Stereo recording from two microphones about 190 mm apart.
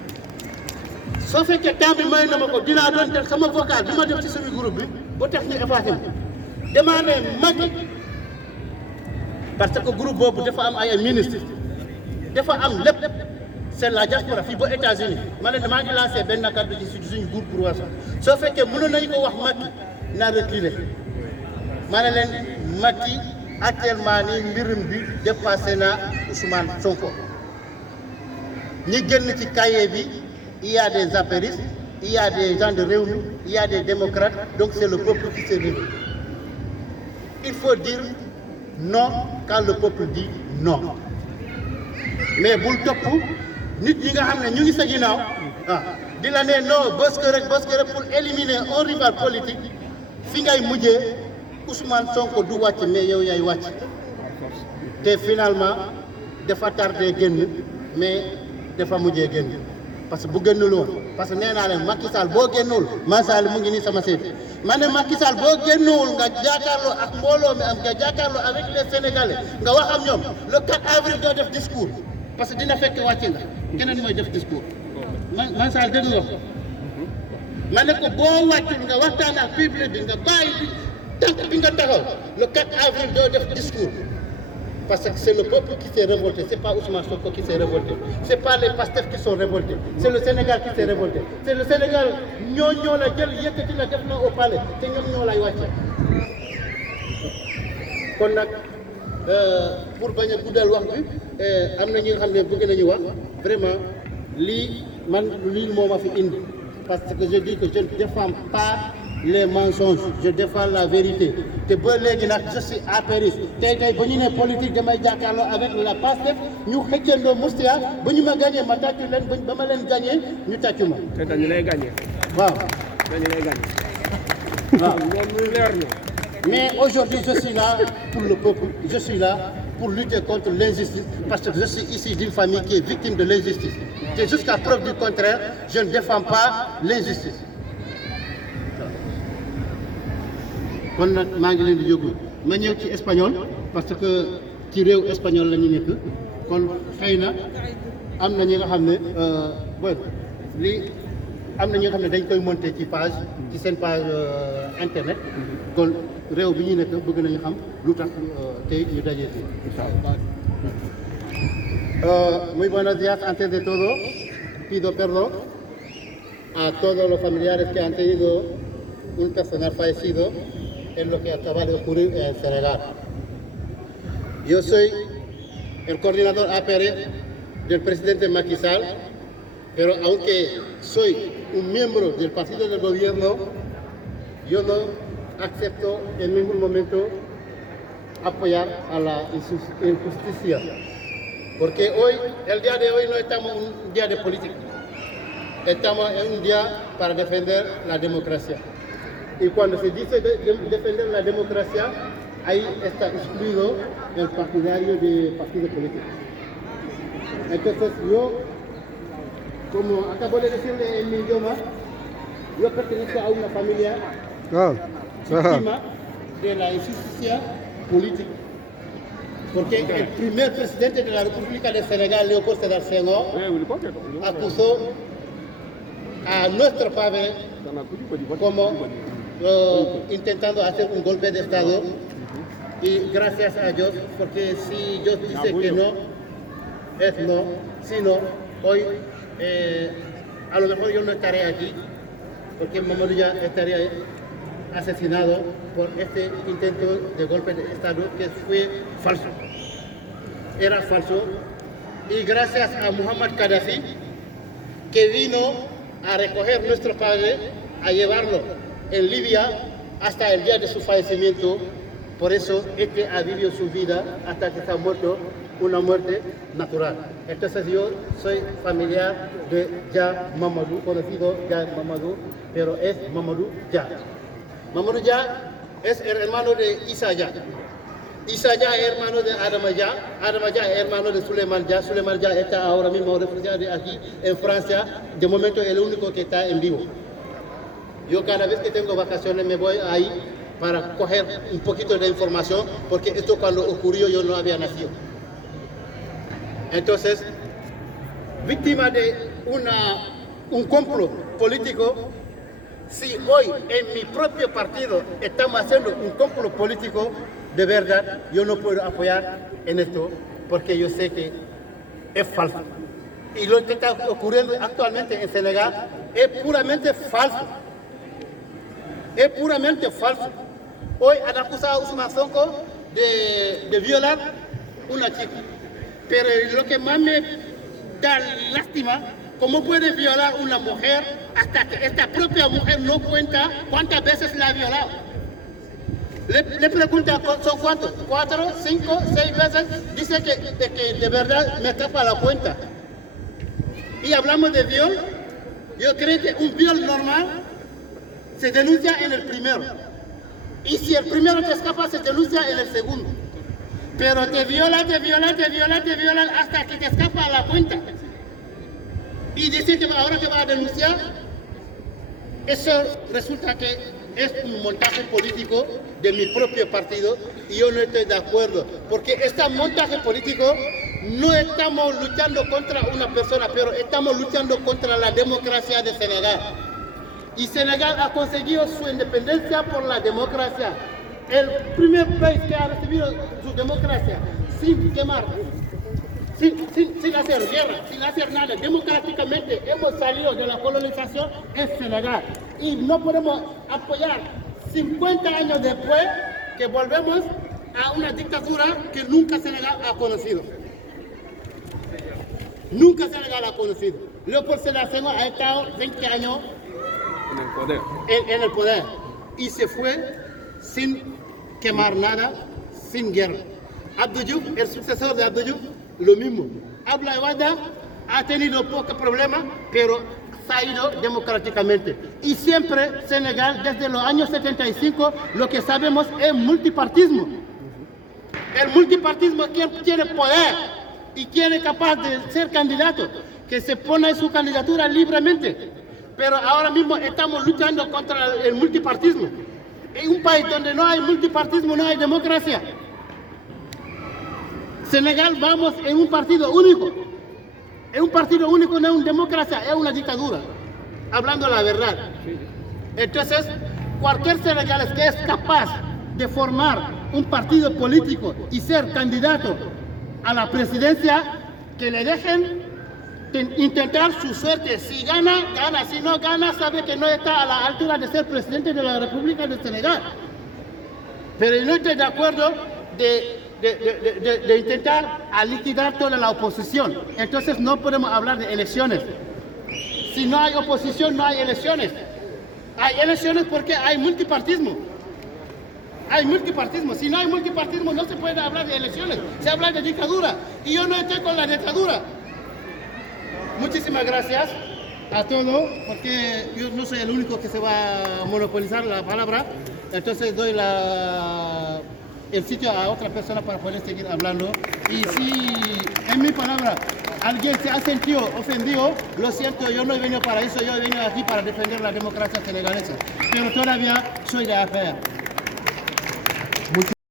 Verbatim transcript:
soo fekkee temps bi may na ma ko dinaa doon def sama vocal bi ma def ci suñu groupe bi ba tax ñu effacé demandé Macky parce que groupe boobu dafa am ay ministre dafa am lépp c'est la diaspora fii ba États-Unis ma leen maa ngi lancé benn carte ci suñu groupe pour wax soo fekkee mënoon nañu ko wax Macky naa reculer ma ne leen Macky actuellement nii mbirum bi dépassé na Ousmane Sonko ñi génn ci cahier bi il y a des apéristes, il y a des gens de Rewmi, il y a des démocrates, donc c'est le peuple qui se réunit. Il faut dire non quand le peuple dit non. Mais bul topp nit ñi nga xam ne ñu ngi sa ginnaaw ah di la ne non bës que rek bës que rek pour éliminer un rival politique fi ngay mujjee Ousmane Sonko du wàcc mais yow yaay wàcc te finalement dafa tardé génn mais dafa mujjee génn. parce que bu génnul woon parce que nee naa leen Macky Sall boo génnul Massal mu ngi nii sama seet ma ne Macky Sall boo génnul nga jàkkaarloo ak mbooloo mi am nga jàkkaarloo avec les Sénégalais nga wax ak ñoom le quatre avril doo def discours parce que dina fekk wàcc nga keneen mooy def discours ma Massal dégg nga ma ne ko boo wàccul nga waxtaan ak public bi nga bàyyi tànk bi nga taxaw le quatre avril doo def discours. Parce que c'est le peuple qui s'est révolté, c'est pas Ousmane Sonko qui s'est révolté, c'est pas les pasteurs qui sont révoltés, c'est le Sénégal qui s'est révolté, c'est le Sénégal ñoo ñoo la jël yëkkati la def na au palais te ñoom ñoo lay wàcce kon nag pour bañ a guddal wax bi am na ñi nga xam ne bëgg nañu wax vraiment lii man lii moo ma fi indi parce que je dis que je ne défends pas les mensonges, je défends la vérité. te ba léegi nag je suis apériste tey tey ba ñu ne politique damay jàkkaarloo avec la Pastef ñu xëccandoo Moustia ba ñu ma gagné ma tàccu leen ba ma leen gagné ñu tàccu ma. te dañu lay gagné. waaw dañu lay gagné. waaw loolu leer na. mais aujourd'hui je suis là pour le peuple, je suis là pour lutter contre l'injustice parce que je suis ici d'une famille qui est victime de l'injustice. Et jusqu'à preuve du contraire, je ne défends pas l'injustice. kon nag maa ngi leen di jógul ma ñëw ci espagnol parce que ci réew espagnol la ñu nekk kon xëy na am na ñi nga xam ne bon lii am na ñi nga xam ne dañ koy monter ci page ci seen page internet kon réew bi ñu nekk bëgg nañu xam lu tax tey ñu dajee fii. Muy buenos días. Antes de todo pido perdón a todos los familiares que han tenido un personal fallecido en lo que acaba de ocurrir en Senegal. Yo soy el coordinador A P R del presidente Macky Sall, pero aunque soy un miembro del partido del gobierno, yo no acepto en ningún momento apoyar a la injusticia, porque hoy, el día de hoy no estamos en un día de política, estamos en un día para defender la democracia. Y cuando se dice de, de defender la democracia, ahí está excluido el partidario de partido político. Entonces yo, como acabo de decirle en mi idioma, yo pertenezco a una familia oh. víctima de la injusticia política. Porque el primer presidente de la República de Senegal, Léopold Sédar Senghor, acusó a nuestro padre como Uh, intentando hacer un golpe de Estado y gracias a Dios, porque si Dios dice que no, es no, si no, hoy eh, a lo mejor yo no estaré aquí, porque Mamadou Dia estaría asesinado por este intento de golpe de Estado que fue falso, era falso, y gracias a Muhammad Gaddafi, que vino a recoger nuestro padre, a llevarlo en Libia hasta el día de su fallecimiento. Por eso este ha vivido su vida hasta que está muerto, una muerte natural. Entonces yo soy familiar de Dia Mamadou, conocido Dia Mamadou, pero es Mamadou Dia. Mamadou Dia es hermano de Issa Dia. Issa Dia es hermano de Adama Dia. Adama Dia es hermano de Suleiman Dia. Suleiman Dia está ahora mismo refugiado aquí en Francia. De momento es el único que está en vivo. Yo cada vez que tengo vacaciones me voy ahí para coger un poquito de información, porque esto cuando ocurrió yo no había nacido. Entonces, víctima de una, un complot político, si hoy en mi propio partido estamos haciendo un complot político, de verdad yo no puedo apoyar en esto, porque yo sé que es falso. Y lo que está ocurriendo actualmente en Senegal es puramente falso. Es puramente falso. Hoy han acusado a Ousmane Sonko de, de violar una chica. Pero lo que más me da lástima, ¿cómo puede violar una mujer hasta que esta propia mujer no cuenta cuántas veces la ha violado? Le, le pregunta, ¿son cuántos? ¿Cuatro, cinco, seis veces? Dice que de, que de verdad me escapa la cuenta. Y hablamos de viol. Yo creo que un viol normal se denuncia en el primero. Y si el primero te escapa, se denuncia en el segundo. Pero te viola, te viola, te viola, te viola hasta que te escapa la cuenta. Y dice que ahora te va a denunciar. Eso resulta que es un montaje político de mi propio partido y yo no estoy de acuerdo. Porque este montaje político no estamos luchando contra una persona, pero estamos luchando contra la democracia de Senegal. Y Senegal ha conseguido su independencia por la democracia. El primer país que ha recibido su democracia sin quemar, sin, sin, sin hacer guerra, sin hacer nada, democráticamente hemos salido de la colonización es Senegal. Y no podemos apoyar cincuenta años después que volvemos a una dictadura que nunca Senegal ha conocido. Nunca Senegal ha conocido. Léopold Sédar Senghor ha estado veinte años en el poder. En, en el poder. Y se fue sin quemar nada, sin guerra. Abdou Diouf, el sucesor de Abdou Diouf, lo mismo. Abdoulaye Wade ha tenido pocos problemas, pero se ha ido democráticamente. Y siempre Senegal, desde los años setenta y cinco, lo que sabemos es multipartismo. El multipartismo quiere poder y quiere capaz de ser candidato, que se pone su candidatura libremente. Pero ahora mismo estamos luchando contra el multipartismo. En un país donde no hay multipartismo, no hay democracia. Senegal vamos en un partido único. En un partido único no es una democracia, es una dictadura. Hablando la verdad. Entonces, cualquier senegalés que es capaz de formar un partido político y ser candidato a la presidencia, que le dejen intentar su suerte. Si gana, gana. Si no gana, sabe que no está a la altura de ser presidente de la República de Senegal. Pero no estoy de acuerdo de, de, de, de, de intentar a liquidar toda la oposición. Entonces no podemos hablar de elecciones. Si no hay oposición, no hay elecciones. Hay elecciones porque hay multipartismo. Hay multipartismo. Si no hay multipartismo, no se puede hablar de elecciones. Se habla de dictadura. Y yo no estoy con la dictadura. Muchísimas gracias a todos, porque yo no soy el único que se va a monopolizar la palabra. Entonces doy la, el sitio a otra persona para poder seguir hablando. Y si en mi palabra alguien se ha sentido ofendido, lo siento, yo no he venido para eso, yo he venido aquí para defender la democracia senegalesa. Pero todavía soy de A P R.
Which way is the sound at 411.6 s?
50° left (ahead or behind).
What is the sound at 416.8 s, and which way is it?
A man's voice, 55° left (ahead or behind).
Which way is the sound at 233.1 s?
60° left (ahead or behind).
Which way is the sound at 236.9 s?
65° left (ahead or behind).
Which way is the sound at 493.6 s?
60° left (ahead or behind).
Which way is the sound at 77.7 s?
65° left (ahead or behind).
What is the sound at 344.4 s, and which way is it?
A man's voice, 50° left (ahead or behind).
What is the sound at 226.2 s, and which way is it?
Speech, 45° left (ahead or behind).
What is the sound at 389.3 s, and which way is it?
Speech, 45° right (ahead or behind).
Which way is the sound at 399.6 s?
55° left (ahead or behind).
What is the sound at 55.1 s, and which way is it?
A man's voice, 25° left (ahead or behind).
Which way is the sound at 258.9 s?
55° left (ahead or behind).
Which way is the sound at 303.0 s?
10° left (ahead or behind).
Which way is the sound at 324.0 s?
45° left (ahead or behind).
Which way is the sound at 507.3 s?
20° left (ahead or behind).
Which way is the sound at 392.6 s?
25° left (ahead or behind).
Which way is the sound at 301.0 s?
5° right (ahead or behind).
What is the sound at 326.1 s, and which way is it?
A man's voice, 50° left (ahead or behind).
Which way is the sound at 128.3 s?
25° left (ahead or behind).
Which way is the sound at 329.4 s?
60° left (ahead or behind).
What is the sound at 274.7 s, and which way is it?
A man's voice, 25° left (ahead or behind).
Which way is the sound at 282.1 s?
30° left (ahead or behind).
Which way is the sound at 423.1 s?
15° left (ahead or behind).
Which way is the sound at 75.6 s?
65° left (ahead or behind).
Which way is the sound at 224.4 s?
45° left (ahead or behind).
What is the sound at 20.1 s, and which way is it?
A man's voice, 15° left (ahead or behind).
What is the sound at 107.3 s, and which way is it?
A man's voice, 40° left (ahead or behind).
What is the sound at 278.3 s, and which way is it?
A man's voice, 30° left (ahead or behind).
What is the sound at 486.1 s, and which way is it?
A man's voice, 55° left (ahead or behind).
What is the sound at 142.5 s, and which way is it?
A man's voice, 40° left (ahead or behind).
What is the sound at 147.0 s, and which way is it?
A man's voice, 25° left (ahead or behind).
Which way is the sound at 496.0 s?
50° left (ahead or behind).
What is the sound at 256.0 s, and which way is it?
Speech, 55° left (ahead or behind).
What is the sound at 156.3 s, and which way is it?
A man's voice, 20° left (ahead or behind).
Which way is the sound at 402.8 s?
45° left (ahead or behind).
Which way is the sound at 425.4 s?
30° left (ahead or behind).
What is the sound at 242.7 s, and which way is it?
Speech, 60° left (ahead or behind).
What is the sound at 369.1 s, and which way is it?
Speech, 40° left (ahead or behind).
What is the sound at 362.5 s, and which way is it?
Speech, 50° left (ahead or behind).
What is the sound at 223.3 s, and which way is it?
Speech, 25° left (ahead or behind).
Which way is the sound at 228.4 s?
50° left (ahead or behind).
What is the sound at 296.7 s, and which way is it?
A man's voice, 25° left (ahead or behind).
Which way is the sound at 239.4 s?
55° left (ahead or behind).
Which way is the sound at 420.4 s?
20° left (ahead or behind).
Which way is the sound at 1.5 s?
40° left (ahead or behind).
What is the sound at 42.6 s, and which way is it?
A man's voice, 20° left (ahead or behind).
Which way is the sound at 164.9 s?
30° left (ahead or behind).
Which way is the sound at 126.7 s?
30° left (ahead or behind).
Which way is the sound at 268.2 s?
20° left (ahead or behind).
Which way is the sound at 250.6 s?
55° left (ahead or behind).